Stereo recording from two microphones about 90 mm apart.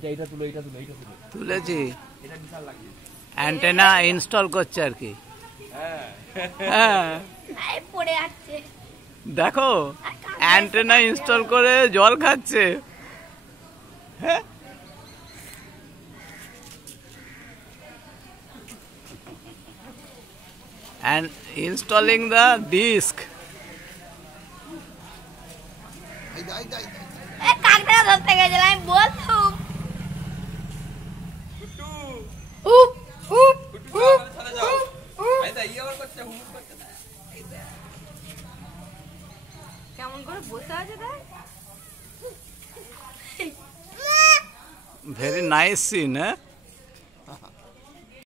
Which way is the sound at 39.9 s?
25° left (ahead or behind).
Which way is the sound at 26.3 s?
40° left (ahead or behind).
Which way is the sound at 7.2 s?
5° right (ahead or behind).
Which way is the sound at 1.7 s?
5° right (ahead or behind).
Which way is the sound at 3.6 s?
15° left (ahead or behind).